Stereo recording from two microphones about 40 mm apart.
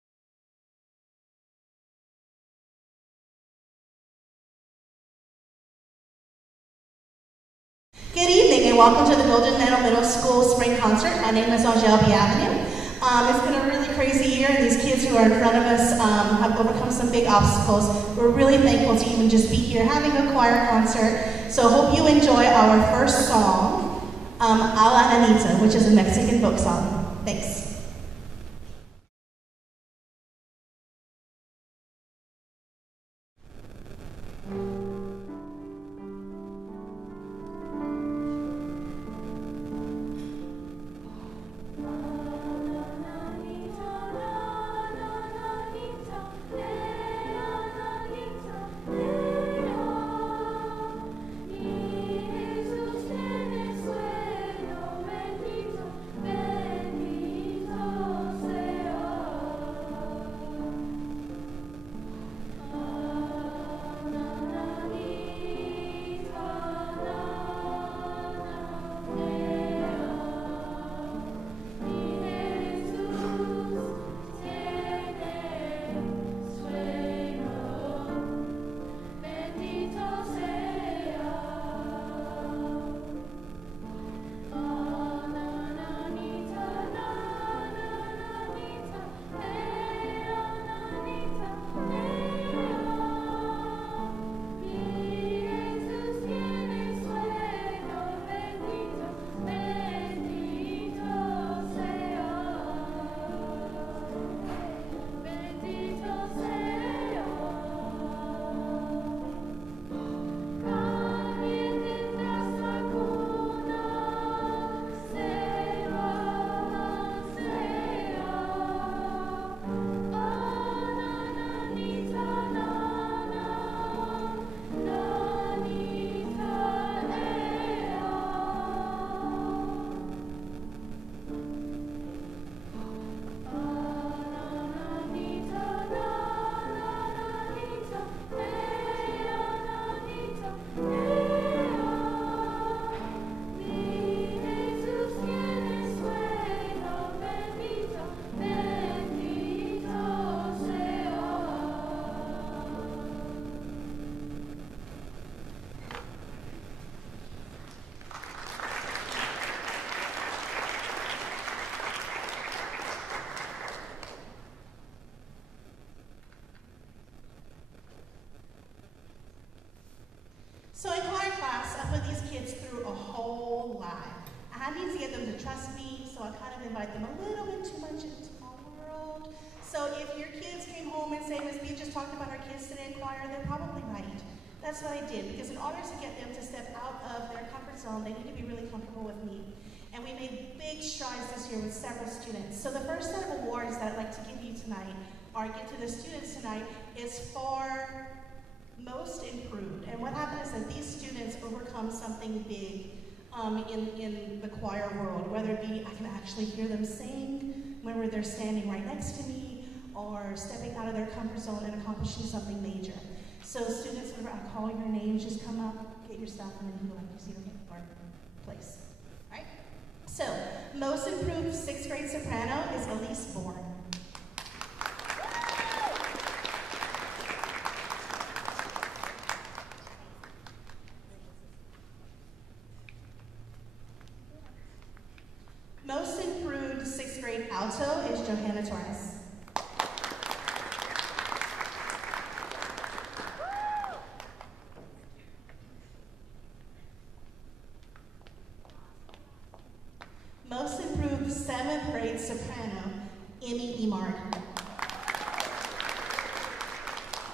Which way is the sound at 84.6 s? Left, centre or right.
Right.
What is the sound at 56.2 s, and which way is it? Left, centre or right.
Music, right.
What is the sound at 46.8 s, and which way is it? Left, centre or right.
Music, right.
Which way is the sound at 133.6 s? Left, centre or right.
Right.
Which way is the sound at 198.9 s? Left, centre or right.
Centre.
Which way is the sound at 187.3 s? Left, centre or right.
Centre.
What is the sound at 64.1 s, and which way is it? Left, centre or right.
Music, centre.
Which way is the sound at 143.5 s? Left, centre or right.
Centre.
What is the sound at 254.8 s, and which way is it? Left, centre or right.
Applause, centre.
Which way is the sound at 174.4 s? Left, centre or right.
Centre.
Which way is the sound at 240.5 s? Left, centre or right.
Right.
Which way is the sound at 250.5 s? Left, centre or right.
Centre.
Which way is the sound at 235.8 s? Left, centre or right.
Centre.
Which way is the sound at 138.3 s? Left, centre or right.
Right.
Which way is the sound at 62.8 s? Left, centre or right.
Centre.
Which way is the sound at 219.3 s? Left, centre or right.
Centre.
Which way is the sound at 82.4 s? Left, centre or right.
Centre.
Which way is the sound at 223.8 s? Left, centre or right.
Right.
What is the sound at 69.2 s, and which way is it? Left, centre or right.
Music, centre.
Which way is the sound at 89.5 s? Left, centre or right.
Right.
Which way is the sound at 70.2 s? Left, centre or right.
Centre.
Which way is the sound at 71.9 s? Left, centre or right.
Right.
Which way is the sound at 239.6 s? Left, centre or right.
Right.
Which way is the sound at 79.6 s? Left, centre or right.
Centre.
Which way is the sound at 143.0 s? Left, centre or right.
Centre.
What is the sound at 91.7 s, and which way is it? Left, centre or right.
Music, centre.